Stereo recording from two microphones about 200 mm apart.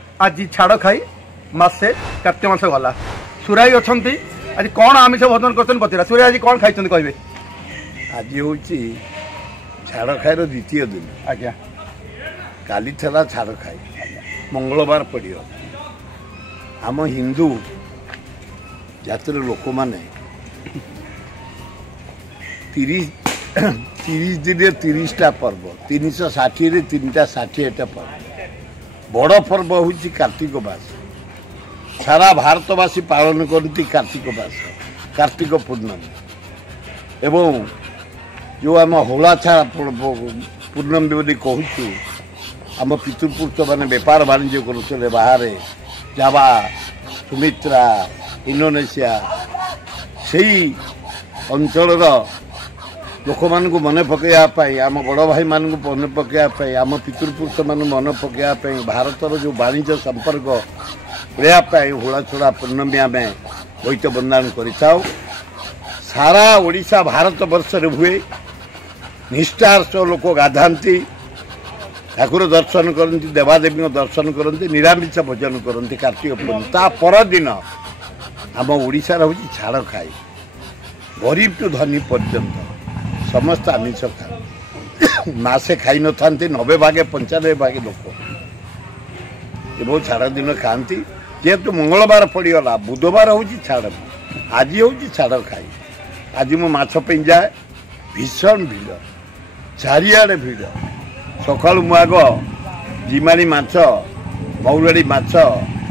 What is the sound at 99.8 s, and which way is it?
Speech, 20° right (ahead or behind).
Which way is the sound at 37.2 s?
20° right (ahead or behind).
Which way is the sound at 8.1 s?
15° right (ahead or behind).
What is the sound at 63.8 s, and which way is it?
A man's voice, 15° right (ahead or behind).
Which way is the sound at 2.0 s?
Centre (ahead or behind).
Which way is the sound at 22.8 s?
15° right (ahead or behind).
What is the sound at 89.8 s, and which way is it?
Speech, 15° right (ahead or behind).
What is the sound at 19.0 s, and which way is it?
A man's voice, 20° right (ahead or behind).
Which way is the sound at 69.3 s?
15° right (ahead or behind).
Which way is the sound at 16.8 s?
15° right (ahead or behind).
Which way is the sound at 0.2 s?
10° left (ahead or behind).